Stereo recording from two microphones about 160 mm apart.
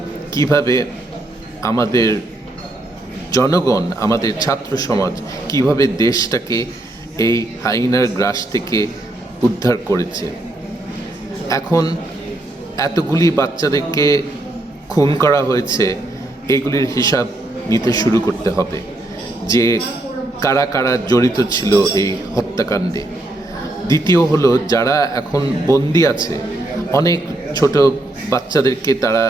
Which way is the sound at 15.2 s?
20° left (ahead or behind).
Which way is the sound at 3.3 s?
20° left (ahead or behind).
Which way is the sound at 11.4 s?
20° left (ahead or behind).